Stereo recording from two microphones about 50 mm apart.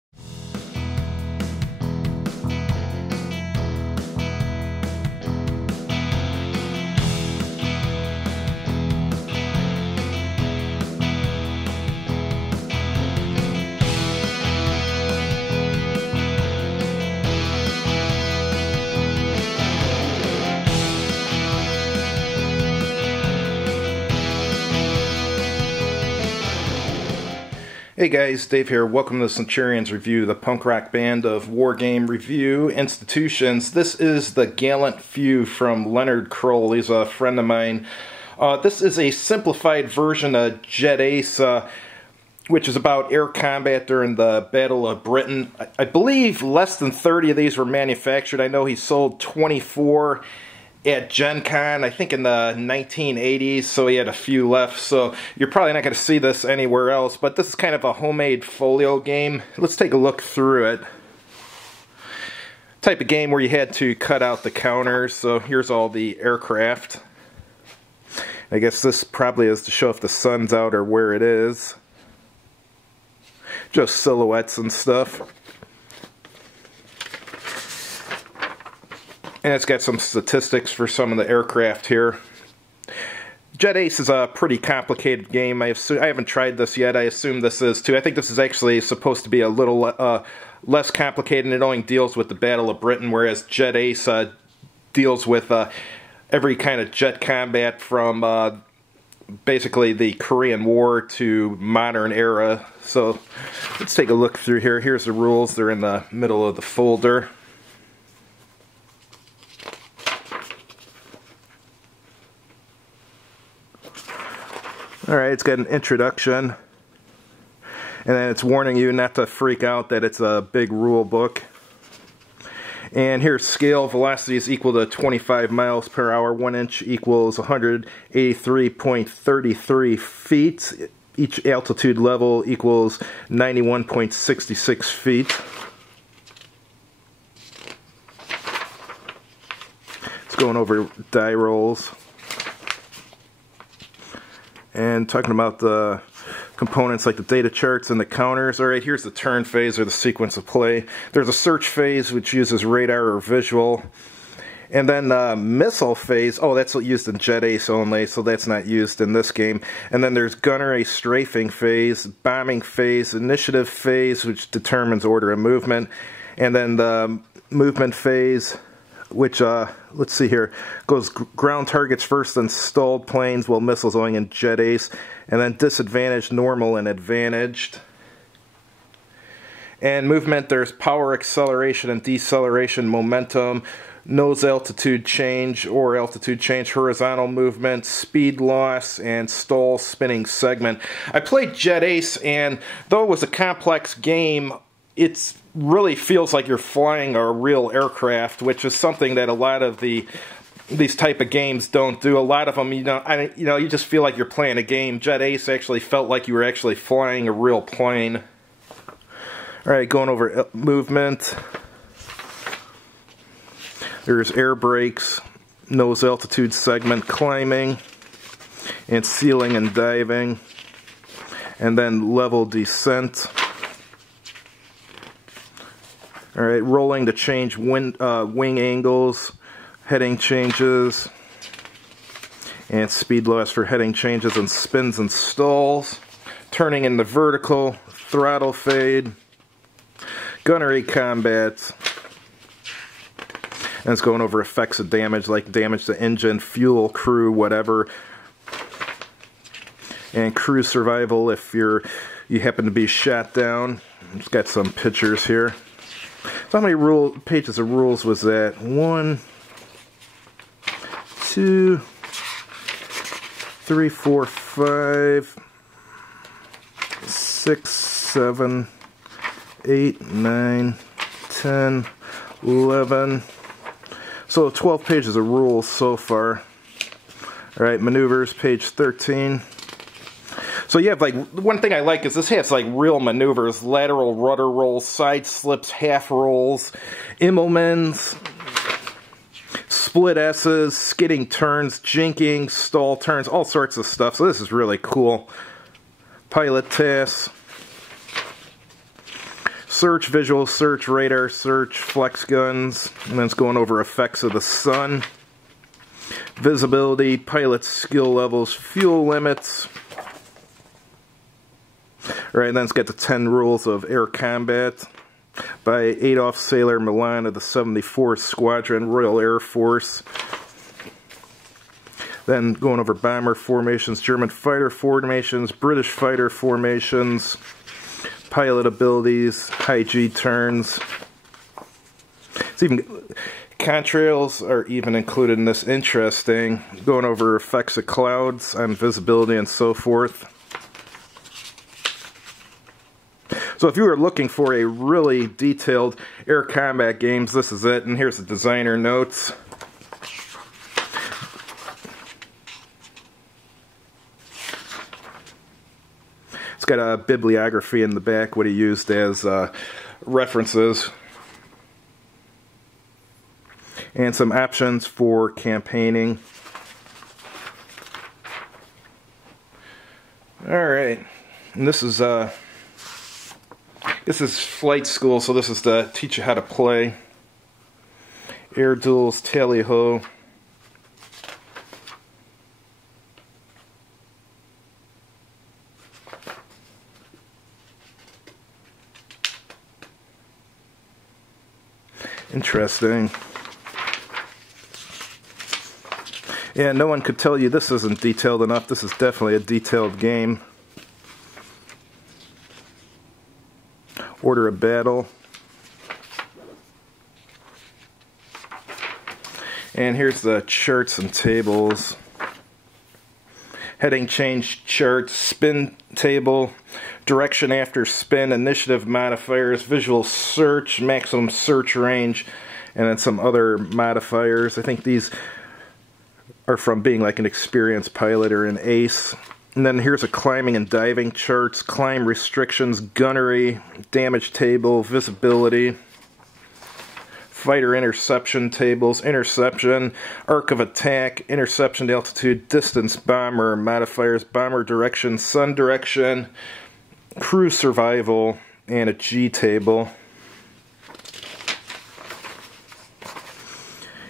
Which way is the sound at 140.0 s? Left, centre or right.
Left.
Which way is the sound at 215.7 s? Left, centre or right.
Left.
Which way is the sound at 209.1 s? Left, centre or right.
Left.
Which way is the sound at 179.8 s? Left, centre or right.
Right.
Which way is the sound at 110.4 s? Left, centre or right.
Left.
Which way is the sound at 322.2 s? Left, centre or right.
Left.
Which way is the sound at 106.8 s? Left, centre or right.
Left.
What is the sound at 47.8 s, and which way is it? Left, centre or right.
Speech, left.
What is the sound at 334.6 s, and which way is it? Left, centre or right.
Speech, left.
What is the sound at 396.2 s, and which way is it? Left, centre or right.
Speech, left.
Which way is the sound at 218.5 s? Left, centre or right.
Left.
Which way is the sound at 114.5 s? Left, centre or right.
Centre.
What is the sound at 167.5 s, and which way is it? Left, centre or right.
Speech, left.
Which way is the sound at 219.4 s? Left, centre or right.
Left.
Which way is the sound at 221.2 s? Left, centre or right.
Left.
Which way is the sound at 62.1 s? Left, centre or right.
Centre.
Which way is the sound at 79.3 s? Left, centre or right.
Left.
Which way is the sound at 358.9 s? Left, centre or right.
Left.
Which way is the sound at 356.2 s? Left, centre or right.
Left.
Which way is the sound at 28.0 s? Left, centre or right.
Left.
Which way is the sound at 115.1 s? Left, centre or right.
Left.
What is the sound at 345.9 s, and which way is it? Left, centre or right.
Speech, centre.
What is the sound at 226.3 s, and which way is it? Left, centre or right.
Speech, left.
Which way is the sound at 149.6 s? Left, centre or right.
Left.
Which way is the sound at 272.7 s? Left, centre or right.
Left.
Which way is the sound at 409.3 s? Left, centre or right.
Left.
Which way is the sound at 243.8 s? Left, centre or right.
Left.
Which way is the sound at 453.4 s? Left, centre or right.
Left.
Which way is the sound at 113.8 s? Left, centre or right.
Centre.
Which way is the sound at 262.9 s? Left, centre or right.
Centre.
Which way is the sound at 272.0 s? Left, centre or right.
Left.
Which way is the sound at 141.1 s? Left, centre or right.
Left.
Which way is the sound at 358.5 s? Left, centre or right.
Left.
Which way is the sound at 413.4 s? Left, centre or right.
Left.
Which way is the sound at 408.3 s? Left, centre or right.
Centre.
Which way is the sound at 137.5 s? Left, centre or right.
Centre.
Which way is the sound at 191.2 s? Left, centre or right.
Centre.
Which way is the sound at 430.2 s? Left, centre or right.
Left.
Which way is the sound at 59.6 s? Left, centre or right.
Left.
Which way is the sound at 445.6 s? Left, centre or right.
Centre.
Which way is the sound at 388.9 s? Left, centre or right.
Centre.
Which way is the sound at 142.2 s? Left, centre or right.
Centre.